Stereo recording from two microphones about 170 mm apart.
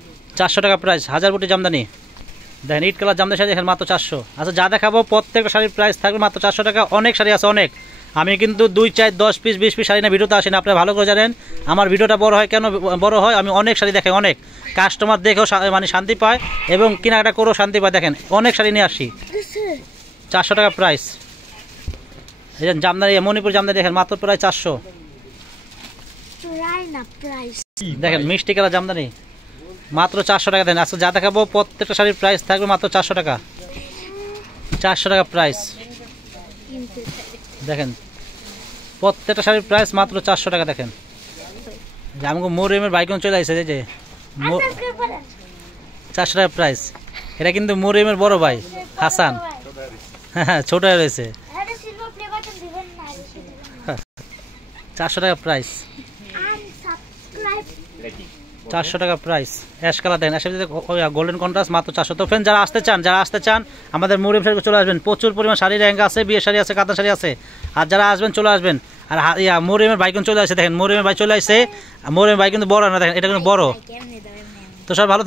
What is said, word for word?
চারশো টাকা প্রাইস, হাজার বুটি জামদানি। দেখেন ইট কালার জামদানি শাড়ি দেখেন মাত্র চারশো। আচ্ছা যা দেখাবো প্রত্যেকটা শাড়ির প্রাইস থাকবে মাত্র চারশো টাকা। অনেক শাড়ি আছে অনেক, আমি কিন্তু দুই চার দশ পিস বিশ পিস শাড়ি না ভিডিওতে আসেন, আপনি ভালো করে জানেন আমার ভিডিওটা বড় হয় কেন বড় হয়, আমি অনেক শাড়ি দেখাই, অনেক কাস্টমার দেখেও মানে শান্তি পায় এবং কেনাকাটা করেও শান্তি পায়। দেখেন অনেক শাড়ি নিয়ে আসি, চারশো টাকা প্রাইস। এই যে জামদানি মণিপুর জামদানি দেখেন মাত্র প্রায় চারশো। দেখেন মিষ্টি কালার জামদানি মাত্র চারশো টাকা দেন। আজকে যা দেখাবো প্রত্যেকটা শাড়ির প্রাইস থাকবে মাত্র চারশো টাকা, চারশো টাকা প্রাইস। দেখেন প্রত্যেকটা শাড়ির প্রাইস মাত্র চারশো টাকা। দেখেন আমাকে মরিয়মের বাইকন চলে আসছে যে চারশো টাকা প্রাইস। এটা কিন্তু মরিয়মের বড় ভাই হাসান, হ্যাঁ ছোট রয়েছে, চারশো টাকা প্রাইস, চারশো টাকা প্রাইস। অ্যাশ কালার দেখেন, গোল্ডেন কন্ট্রাস্ট মাত্র চারশো। তো ফ্রেন্ড যারা আসতে চান যারা আসতে চান আমাদের মরিয়ম শাড়ি চলে আসবেন, প্রচুর পরিমাণ শাড়ি লেহেঙ্গা আছে, বিয়ের শাড়ি আছে, কাতান শাড়ি আছে। আর যারা আসবেন চলে আসবেন। আর ইয়া মরিয়মের বাইকন চলে আসে, দেখেন মরিয়মের বাইক চলে আসছে। মরিয়মের বাইক কিন্তু বড় না, দেখেন এটা কিন্তু বড়। তো সব ভালো।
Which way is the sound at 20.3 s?
5° right (ahead or behind).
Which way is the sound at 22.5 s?
5° right (ahead or behind).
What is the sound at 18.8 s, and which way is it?
Speech, 5° right (ahead or behind).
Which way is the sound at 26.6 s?
55° left (ahead or behind).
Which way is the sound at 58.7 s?
10° right (ahead or behind).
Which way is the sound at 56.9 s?
40° right (ahead or behind).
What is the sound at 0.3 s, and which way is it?
Speech, 5° right (ahead or behind).